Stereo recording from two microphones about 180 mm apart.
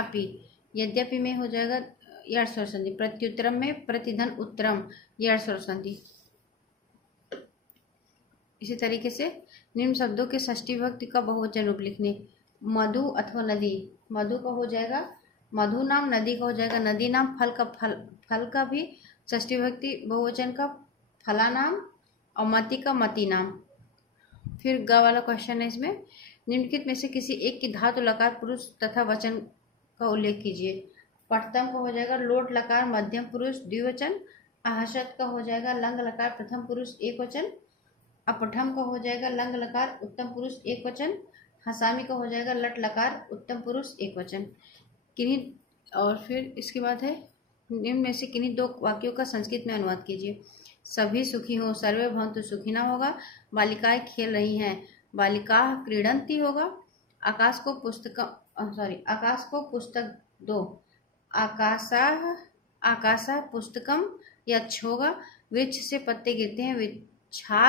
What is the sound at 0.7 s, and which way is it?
A woman's voice, 55° left (ahead or behind).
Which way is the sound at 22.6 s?
55° left (ahead or behind).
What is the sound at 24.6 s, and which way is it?
A woman's voice, 60° left (ahead or behind).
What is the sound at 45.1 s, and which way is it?
A woman's voice, 55° left (ahead or behind).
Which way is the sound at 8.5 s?
60° left (ahead or behind).